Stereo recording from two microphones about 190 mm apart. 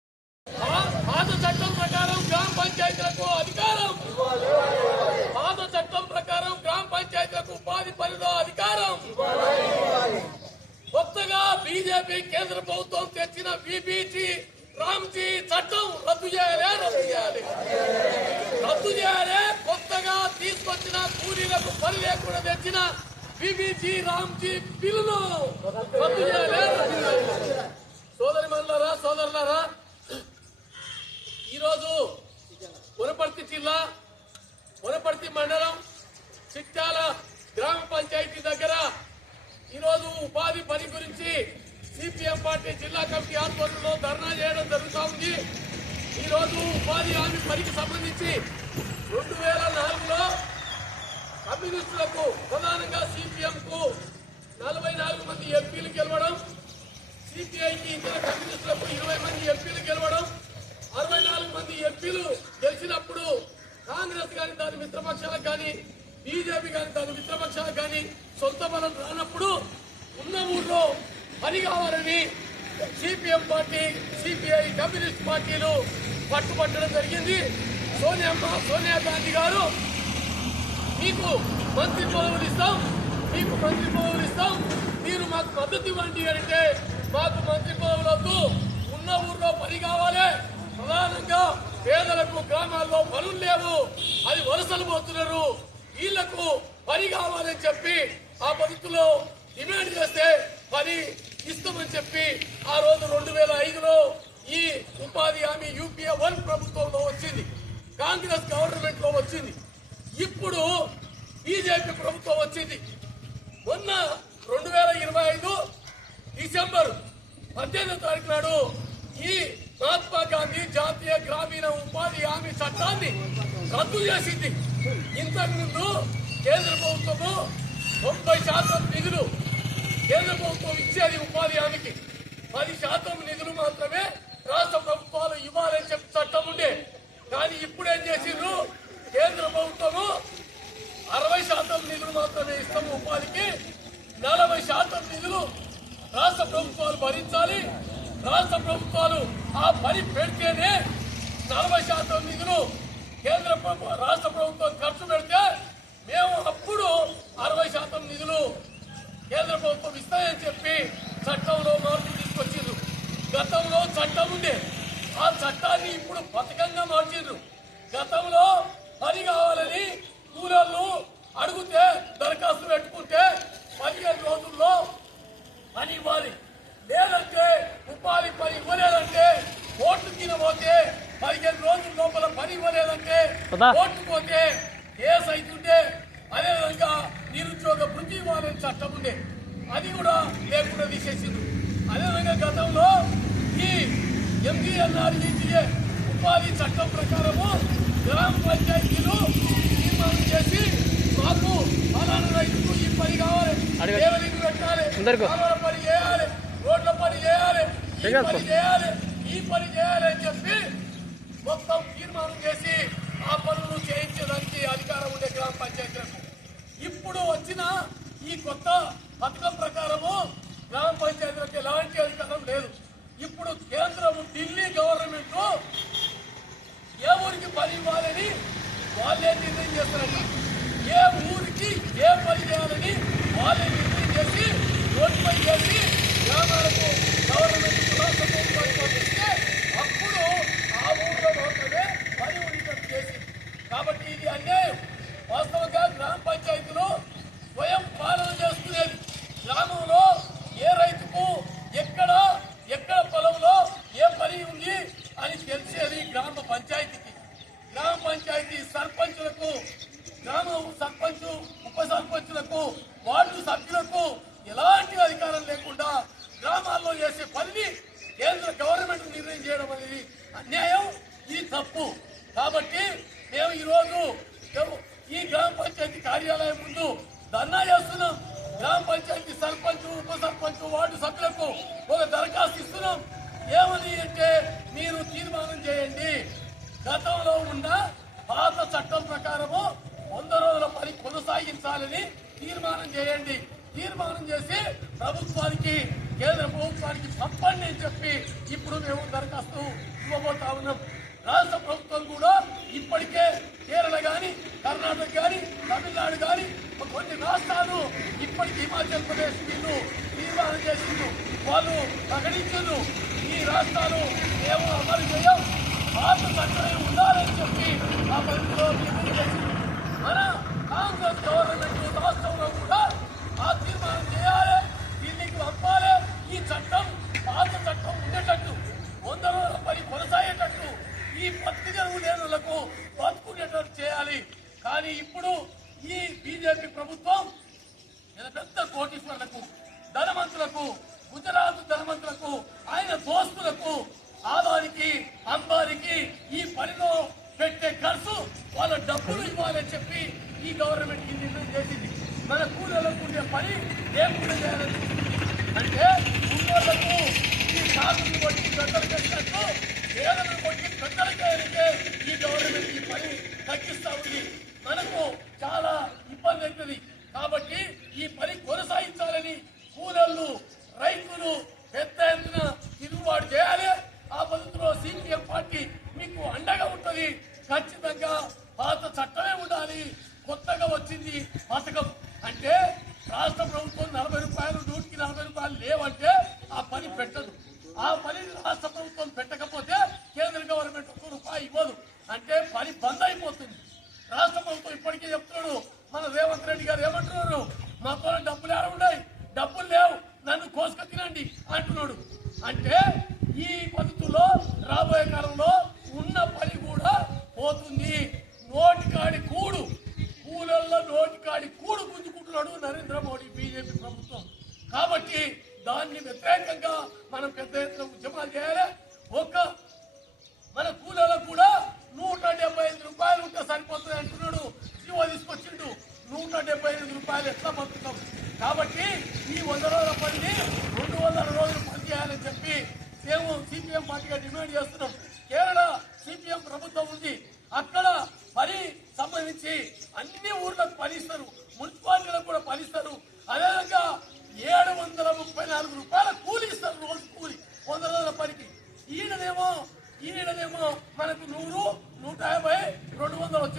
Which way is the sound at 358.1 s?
60° right (ahead or behind).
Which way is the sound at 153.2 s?
Centre (ahead or behind).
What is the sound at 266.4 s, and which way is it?
A man's voice, centre (ahead or behind).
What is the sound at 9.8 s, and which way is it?
Chatter, 10° left (ahead or behind).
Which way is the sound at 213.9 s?
Centre (ahead or behind).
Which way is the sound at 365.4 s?
5° left (ahead or behind).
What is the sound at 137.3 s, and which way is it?
A man's voice, 5° left (ahead or behind).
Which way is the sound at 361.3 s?
70° right (ahead or behind).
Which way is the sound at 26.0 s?
Centre (ahead or behind).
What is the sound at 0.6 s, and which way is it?
Vehicle, 5° left (ahead or behind).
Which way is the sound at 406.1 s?
5° left (ahead or behind).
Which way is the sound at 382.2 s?
5° left (ahead or behind).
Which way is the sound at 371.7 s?
Centre (ahead or behind).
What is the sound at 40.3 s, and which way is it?
A man's voice, centre (ahead or behind).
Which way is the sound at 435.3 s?
5° left (ahead or behind).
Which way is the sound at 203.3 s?
Centre (ahead or behind).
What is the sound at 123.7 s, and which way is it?
A man's voice, centre (ahead or behind).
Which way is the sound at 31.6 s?
Centre (ahead or behind).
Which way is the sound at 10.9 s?
Centre (ahead or behind).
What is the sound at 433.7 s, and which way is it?
A man's voice, 5° left (ahead or behind).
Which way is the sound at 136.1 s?
5° left (ahead or behind).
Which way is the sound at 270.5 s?
Centre (ahead or behind).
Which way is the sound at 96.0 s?
Centre (ahead or behind).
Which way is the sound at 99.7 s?
Centre (ahead or behind).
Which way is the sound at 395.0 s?
5° left (ahead or behind).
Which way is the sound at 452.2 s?
Centre (ahead or behind).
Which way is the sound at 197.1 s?
5° left (ahead or behind).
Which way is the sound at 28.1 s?
Centre (ahead or behind).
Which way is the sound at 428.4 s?
10° left (ahead or behind).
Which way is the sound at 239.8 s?
70° right (ahead or behind).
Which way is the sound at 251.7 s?
Centre (ahead or behind).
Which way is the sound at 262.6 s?
Centre (ahead or behind).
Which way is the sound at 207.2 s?
Centre (ahead or behind).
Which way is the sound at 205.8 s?
Centre (ahead or behind).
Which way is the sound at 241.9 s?
70° right (ahead or behind).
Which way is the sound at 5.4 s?
Centre (ahead or behind).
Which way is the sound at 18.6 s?
Centre (ahead or behind).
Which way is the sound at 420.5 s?
Centre (ahead or behind).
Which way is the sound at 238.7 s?
65° right (ahead or behind).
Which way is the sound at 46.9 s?
Centre (ahead or behind).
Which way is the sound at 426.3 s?
5° left (ahead or behind).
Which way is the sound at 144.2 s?
Centre (ahead or behind).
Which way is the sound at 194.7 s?
5° left (ahead or behind).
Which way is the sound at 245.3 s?
Centre (ahead or behind).